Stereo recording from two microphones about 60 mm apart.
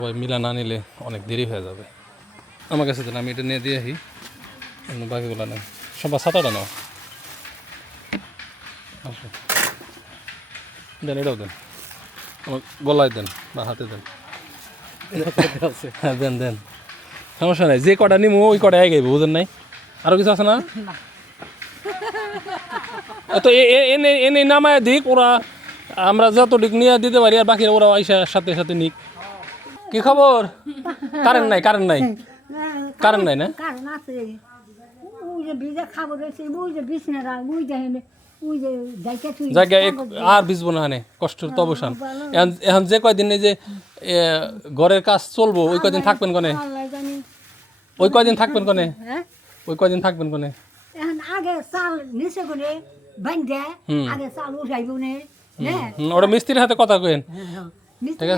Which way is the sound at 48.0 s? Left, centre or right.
Centre.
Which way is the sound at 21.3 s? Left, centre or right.
Right.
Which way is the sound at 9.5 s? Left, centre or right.
Right.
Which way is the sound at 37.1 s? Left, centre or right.
Centre.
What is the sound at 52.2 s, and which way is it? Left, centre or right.
A woman's voice, centre.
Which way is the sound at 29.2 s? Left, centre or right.
Right.